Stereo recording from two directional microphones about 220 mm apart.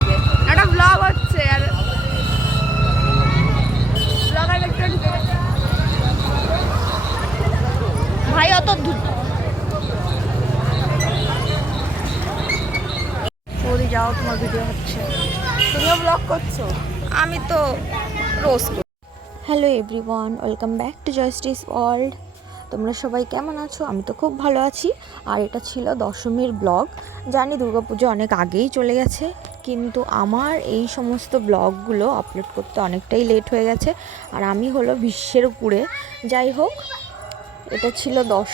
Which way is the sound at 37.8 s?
20° right (ahead or behind).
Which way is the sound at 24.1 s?
30° right (ahead or behind).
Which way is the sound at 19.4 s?
25° right (ahead or behind).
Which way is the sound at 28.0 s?
30° right (ahead or behind).